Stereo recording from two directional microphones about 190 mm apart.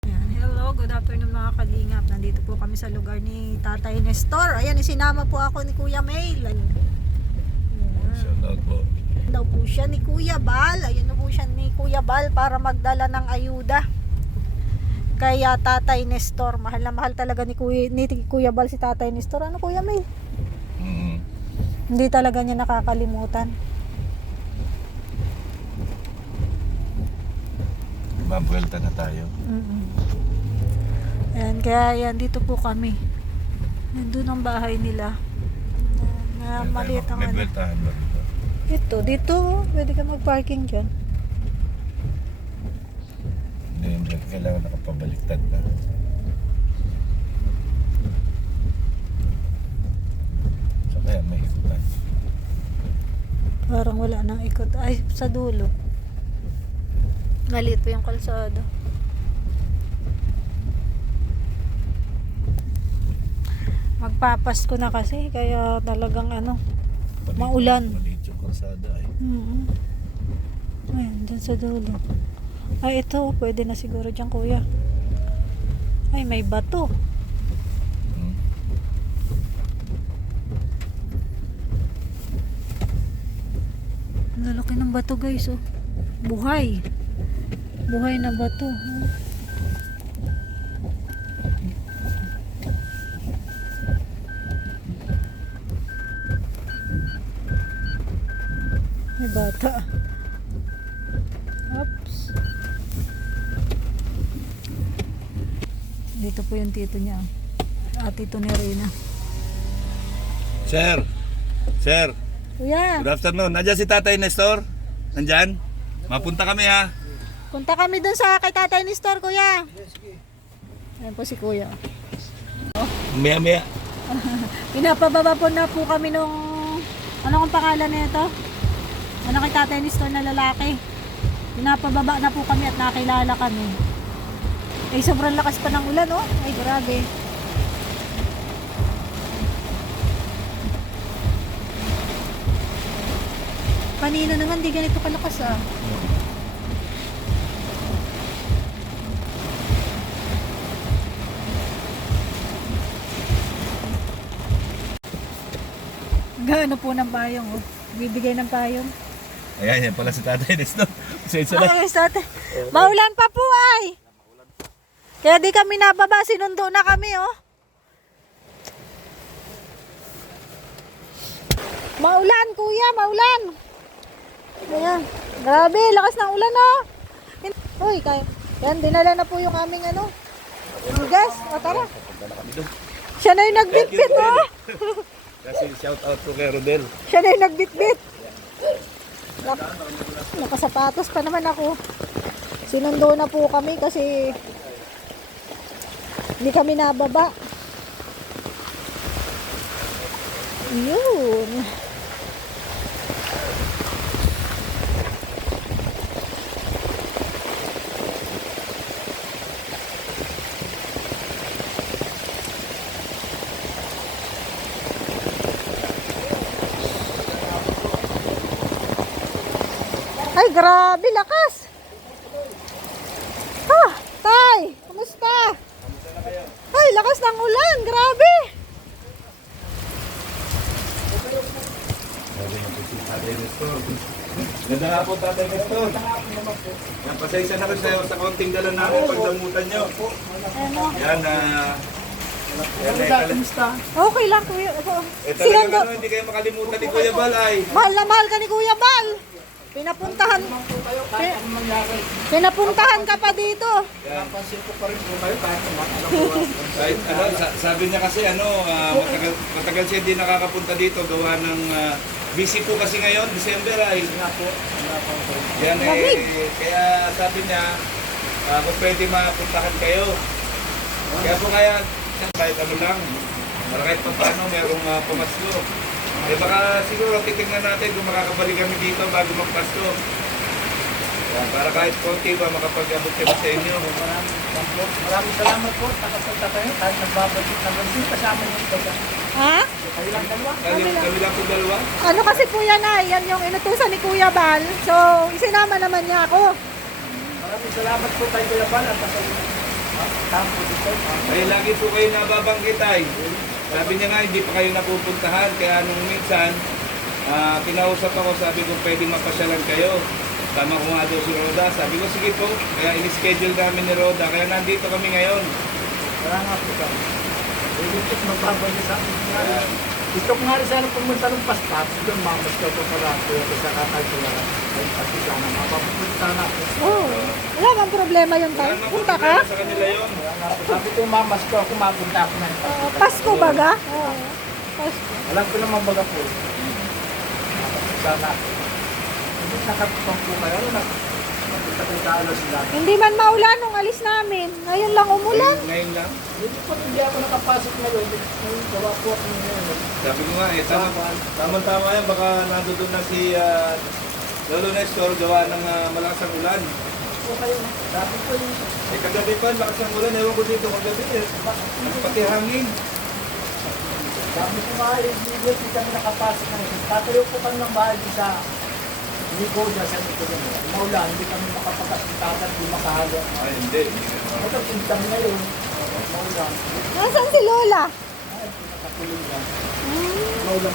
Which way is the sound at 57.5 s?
5° right (ahead or behind).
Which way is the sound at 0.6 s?
5° left (ahead or behind).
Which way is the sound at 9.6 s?
5° left (ahead or behind).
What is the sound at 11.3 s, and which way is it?
Speech, 10° right (ahead or behind).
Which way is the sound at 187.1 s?
10° left (ahead or behind).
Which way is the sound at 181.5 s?
5° right (ahead or behind).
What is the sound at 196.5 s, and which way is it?
Speech, 30° left (ahead or behind).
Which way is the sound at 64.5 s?
30° right (ahead or behind).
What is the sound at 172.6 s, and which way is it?
A child's voice, 15° right (ahead or behind).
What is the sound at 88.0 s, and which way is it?
Speech, centre (ahead or behind).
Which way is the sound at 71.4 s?
40° right (ahead or behind).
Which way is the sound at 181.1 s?
15° right (ahead or behind).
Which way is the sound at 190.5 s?
25° left (ahead or behind).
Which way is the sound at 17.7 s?
50° right (ahead or behind).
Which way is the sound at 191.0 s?
10° left (ahead or behind).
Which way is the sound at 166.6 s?
5° right (ahead or behind).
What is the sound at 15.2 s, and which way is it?
Speech, 5° left (ahead or behind).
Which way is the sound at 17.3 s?
20° right (ahead or behind).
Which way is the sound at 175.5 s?
5° left (ahead or behind).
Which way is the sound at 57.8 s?
20° right (ahead or behind).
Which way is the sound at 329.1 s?
5° left (ahead or behind).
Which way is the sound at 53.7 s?
30° right (ahead or behind).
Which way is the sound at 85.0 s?
5° left (ahead or behind).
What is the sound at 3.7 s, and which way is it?
Speech, 5° left (ahead or behind).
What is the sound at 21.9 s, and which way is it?
Speech, 20° right (ahead or behind).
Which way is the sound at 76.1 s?
35° right (ahead or behind).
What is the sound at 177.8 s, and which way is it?
Speech, 25° right (ahead or behind).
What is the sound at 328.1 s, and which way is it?
Speech, 30° right (ahead or behind).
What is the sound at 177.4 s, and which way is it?
Speech, 5° right (ahead or behind).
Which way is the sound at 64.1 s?
10° right (ahead or behind).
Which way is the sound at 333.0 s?
10° right (ahead or behind).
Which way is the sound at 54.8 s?
Centre (ahead or behind).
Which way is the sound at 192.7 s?
25° left (ahead or behind).